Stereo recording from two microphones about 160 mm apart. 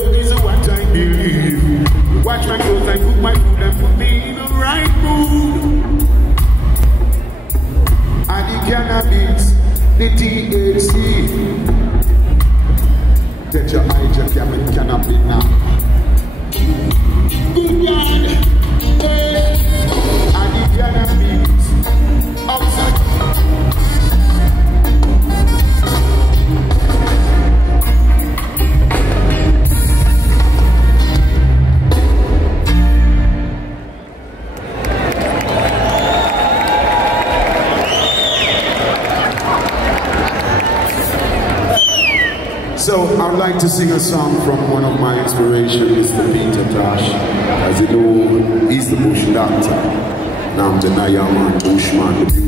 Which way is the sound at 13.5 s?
20° left (ahead or behind).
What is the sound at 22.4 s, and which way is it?
Music, 25° left (ahead or behind).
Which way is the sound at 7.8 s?
20° left (ahead or behind).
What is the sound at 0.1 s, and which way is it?
Music, 15° left (ahead or behind).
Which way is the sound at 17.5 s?
45° left (ahead or behind).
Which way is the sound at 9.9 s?
20° left (ahead or behind).